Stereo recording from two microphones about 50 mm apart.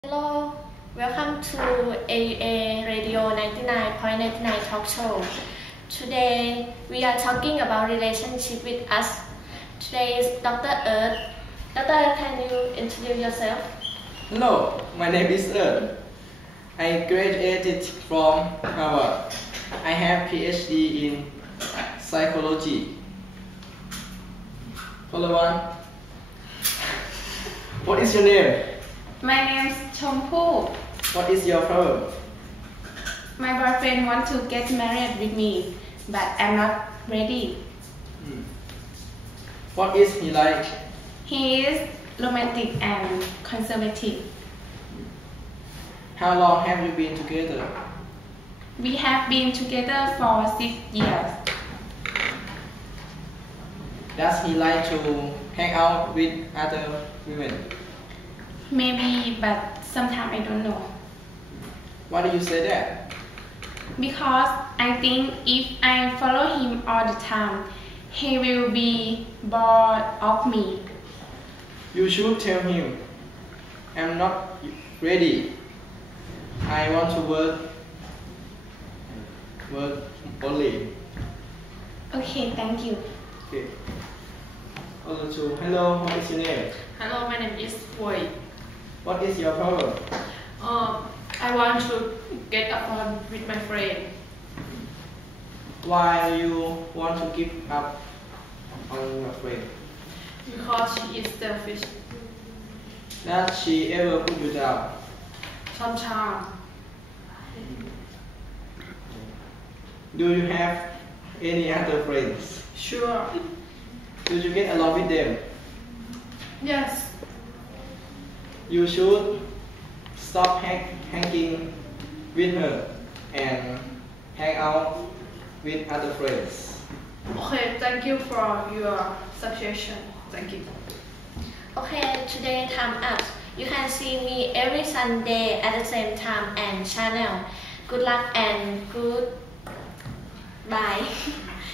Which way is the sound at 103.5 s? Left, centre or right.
Centre.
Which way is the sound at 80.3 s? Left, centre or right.
Centre.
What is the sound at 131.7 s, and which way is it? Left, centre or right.
A child's voice, centre.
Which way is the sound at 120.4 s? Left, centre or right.
Left.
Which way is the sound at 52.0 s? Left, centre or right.
Centre.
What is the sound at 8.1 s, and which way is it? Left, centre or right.
A woman's voice, centre.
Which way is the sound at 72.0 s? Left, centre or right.
Centre.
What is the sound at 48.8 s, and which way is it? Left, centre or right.
A woman's voice, centre.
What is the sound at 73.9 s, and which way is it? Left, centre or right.
A woman's voice, centre.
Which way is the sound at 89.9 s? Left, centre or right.
Centre.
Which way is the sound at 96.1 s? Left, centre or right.
Centre.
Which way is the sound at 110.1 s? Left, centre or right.
Centre.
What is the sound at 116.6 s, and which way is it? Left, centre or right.
A woman's voice, centre.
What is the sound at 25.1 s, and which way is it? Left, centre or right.
Speech, left.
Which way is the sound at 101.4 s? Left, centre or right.
Centre.